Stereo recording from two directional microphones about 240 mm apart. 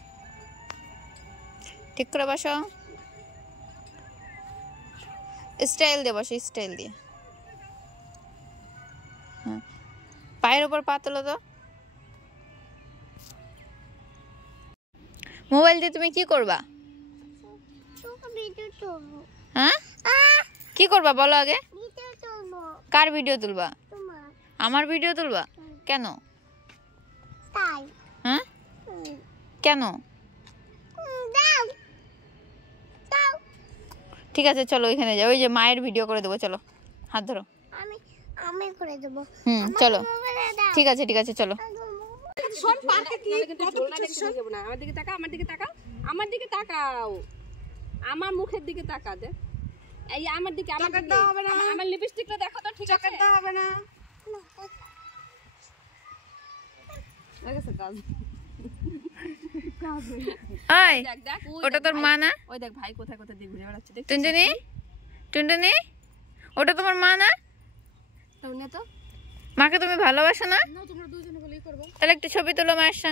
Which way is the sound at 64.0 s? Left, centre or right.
Centre.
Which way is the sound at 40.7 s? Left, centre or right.
Centre.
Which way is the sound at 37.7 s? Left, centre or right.
Right.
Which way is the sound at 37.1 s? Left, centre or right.
Centre.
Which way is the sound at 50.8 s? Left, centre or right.
Left.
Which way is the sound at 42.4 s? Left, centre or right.
Left.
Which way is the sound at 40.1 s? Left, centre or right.
Right.